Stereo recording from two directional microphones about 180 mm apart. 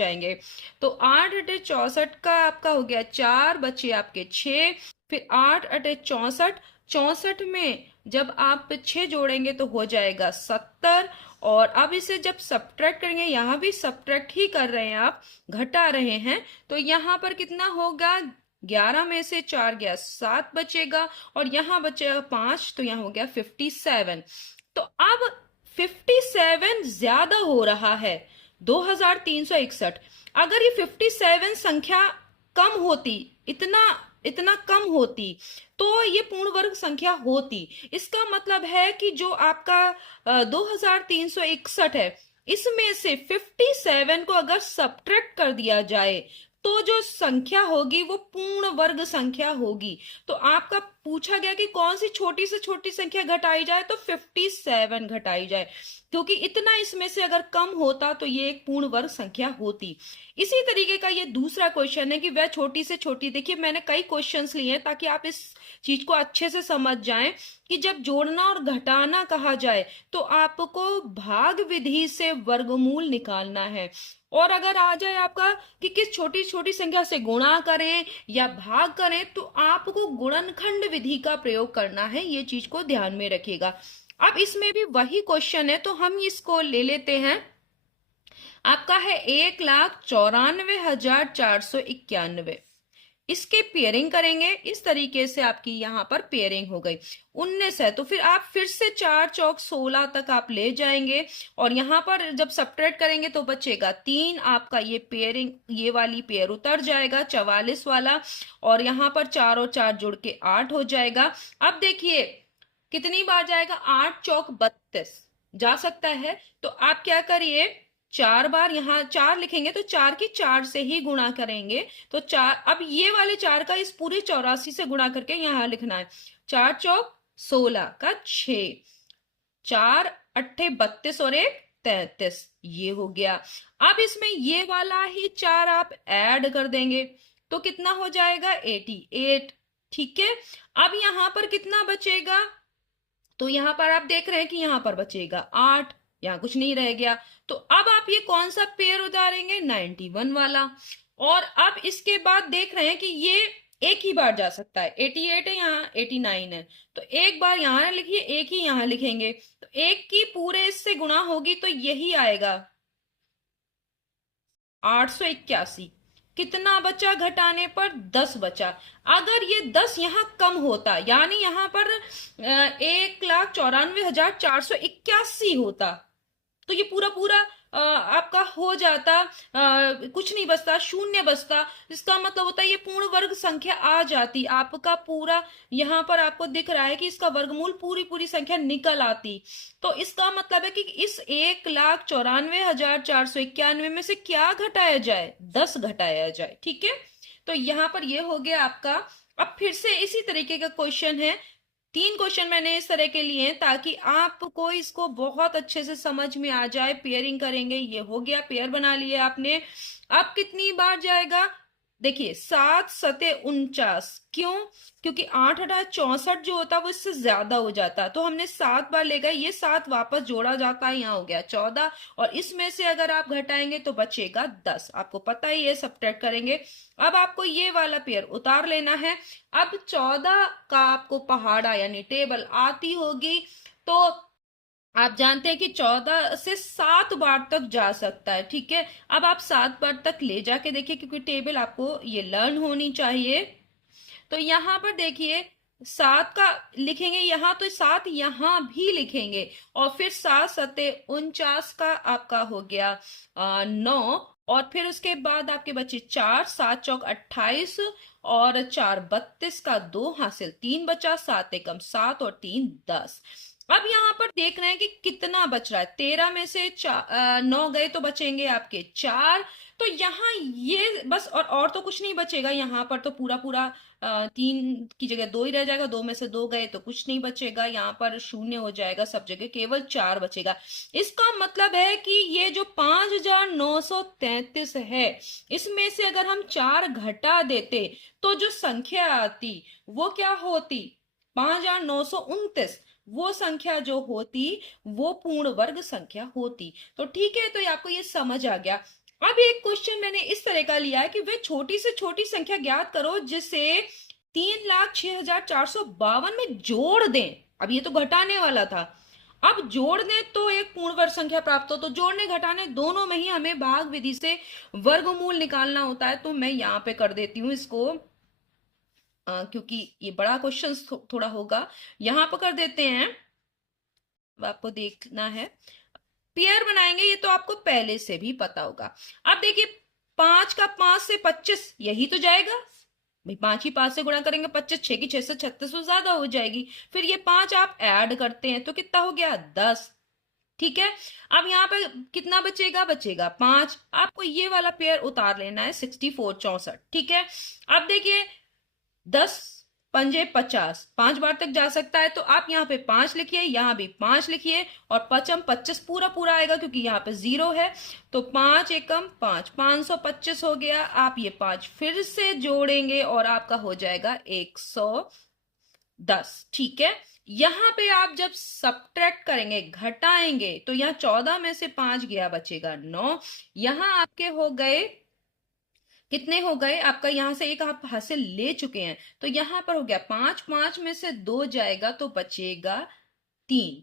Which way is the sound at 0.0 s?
40° left (ahead or behind).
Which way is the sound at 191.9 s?
40° left (ahead or behind).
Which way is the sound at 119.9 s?
40° left (ahead or behind).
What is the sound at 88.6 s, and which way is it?
Speech, 40° left (ahead or behind).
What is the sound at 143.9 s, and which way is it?
A woman's voice, 45° left (ahead or behind).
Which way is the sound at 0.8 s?
50° left (ahead or behind).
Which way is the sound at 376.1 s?
45° left (ahead or behind).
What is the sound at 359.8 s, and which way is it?
A woman's voice, 45° left (ahead or behind).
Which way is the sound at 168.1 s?
40° left (ahead or behind).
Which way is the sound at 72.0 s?
40° left (ahead or behind).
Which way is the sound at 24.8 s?
50° left (ahead or behind).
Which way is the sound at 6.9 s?
55° left (ahead or behind).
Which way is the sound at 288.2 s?
35° left (ahead or behind).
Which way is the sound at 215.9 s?
40° left (ahead or behind).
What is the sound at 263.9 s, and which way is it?
A woman's voice, 40° left (ahead or behind).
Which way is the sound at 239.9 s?
45° left (ahead or behind).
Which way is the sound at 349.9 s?
45° left (ahead or behind).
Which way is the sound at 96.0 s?
55° left (ahead or behind).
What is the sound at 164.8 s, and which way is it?
A woman's voice, 40° left (ahead or behind).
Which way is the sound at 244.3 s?
55° left (ahead or behind).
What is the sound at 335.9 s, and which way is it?
A woman's voice, 40° left (ahead or behind).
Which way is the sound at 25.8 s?
40° left (ahead or behind).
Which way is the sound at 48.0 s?
35° left (ahead or behind).